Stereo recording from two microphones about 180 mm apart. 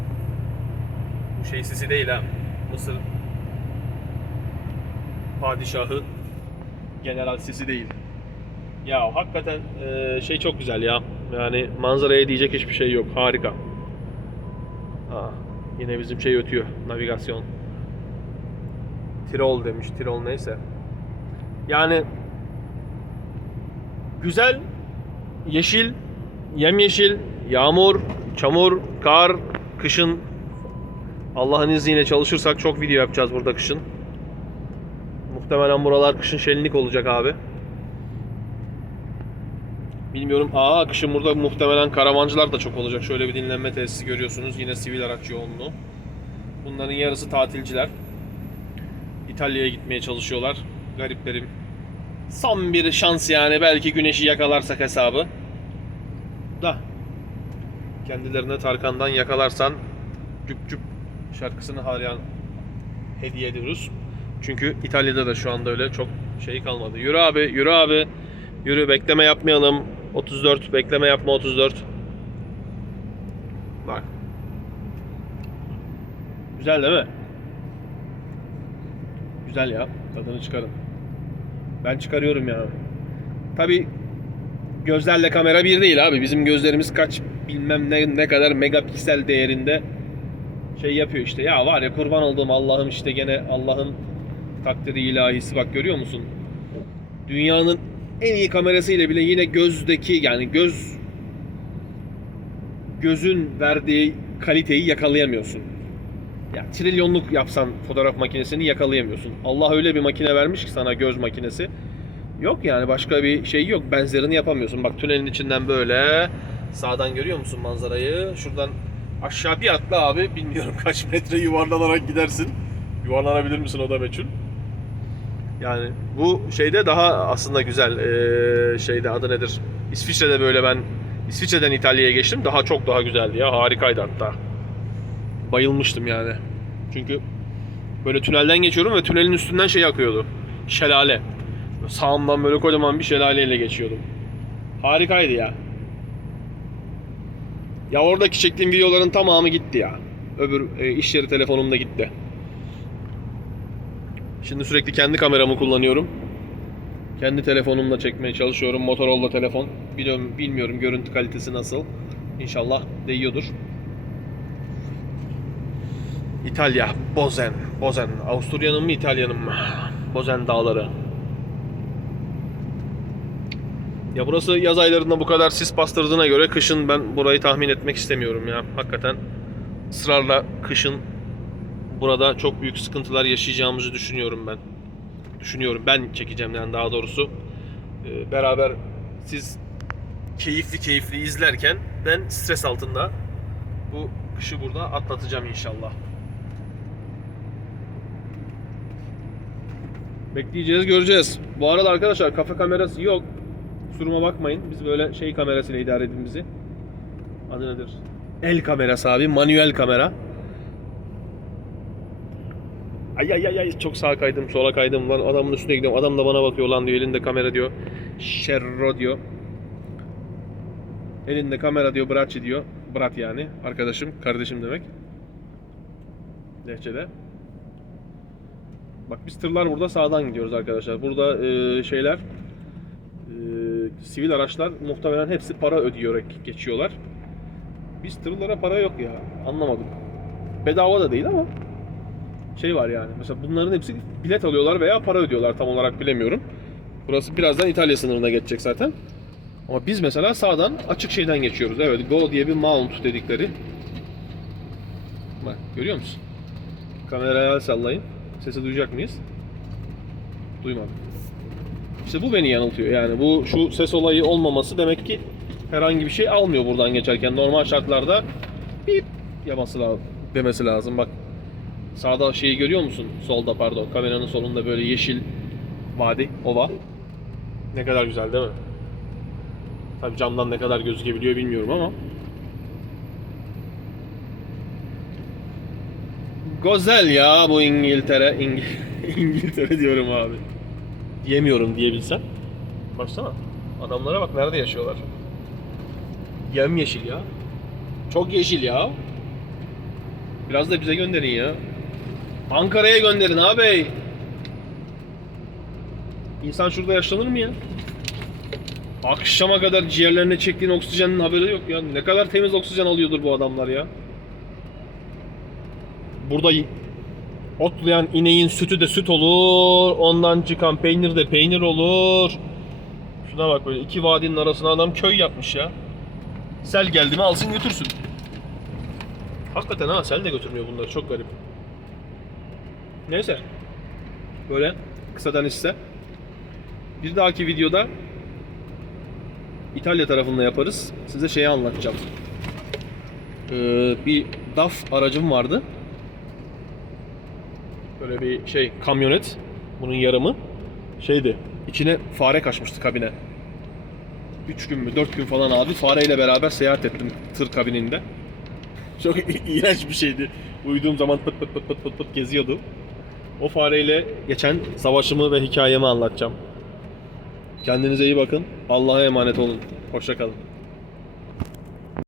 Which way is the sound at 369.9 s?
65° left (ahead or behind).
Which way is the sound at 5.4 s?
15° right (ahead or behind).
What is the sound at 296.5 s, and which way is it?
Speech, 15° left (ahead or behind).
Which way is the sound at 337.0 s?
90° left.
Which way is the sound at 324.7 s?
35° left (ahead or behind).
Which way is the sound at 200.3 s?
90° left.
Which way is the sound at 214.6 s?
40° left (ahead or behind).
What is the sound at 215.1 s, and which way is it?
Speech, 60° left (ahead or behind).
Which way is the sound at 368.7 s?
70° left (ahead or behind).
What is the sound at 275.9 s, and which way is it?
Speech, 70° left (ahead or behind).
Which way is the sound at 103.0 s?
90° left.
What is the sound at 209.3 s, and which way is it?
Speech, 85° left.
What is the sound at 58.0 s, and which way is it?
Speech, 40° left (ahead or behind).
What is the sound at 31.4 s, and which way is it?
Speech, 15° left (ahead or behind).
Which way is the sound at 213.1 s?
55° left (ahead or behind).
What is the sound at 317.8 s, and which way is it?
Speech, 30° left (ahead or behind).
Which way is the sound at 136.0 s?
25° left (ahead or behind).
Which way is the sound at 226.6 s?
90° left.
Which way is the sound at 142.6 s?
30° left (ahead or behind).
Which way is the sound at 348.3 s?
80° left.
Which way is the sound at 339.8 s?
90° left.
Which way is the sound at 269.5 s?
85° left.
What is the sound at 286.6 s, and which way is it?
Speech, 90° left.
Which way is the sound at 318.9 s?
30° left (ahead or behind).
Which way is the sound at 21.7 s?
25° left (ahead or behind).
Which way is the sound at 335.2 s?
85° left.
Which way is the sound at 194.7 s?
20° left (ahead or behind).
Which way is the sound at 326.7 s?
20° left (ahead or behind).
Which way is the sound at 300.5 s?
75° left (ahead or behind).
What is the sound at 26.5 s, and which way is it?
Speech, 30° left (ahead or behind).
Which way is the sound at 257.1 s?
75° left (ahead or behind).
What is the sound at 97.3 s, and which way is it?
Speech, 85° left.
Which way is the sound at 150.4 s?
75° left (ahead or behind).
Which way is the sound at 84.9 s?
90° left.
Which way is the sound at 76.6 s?
90° left.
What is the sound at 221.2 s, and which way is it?
Speech, 90° left.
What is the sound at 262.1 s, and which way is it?
Speech, 90° left.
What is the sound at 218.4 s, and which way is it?
Speech, 85° left.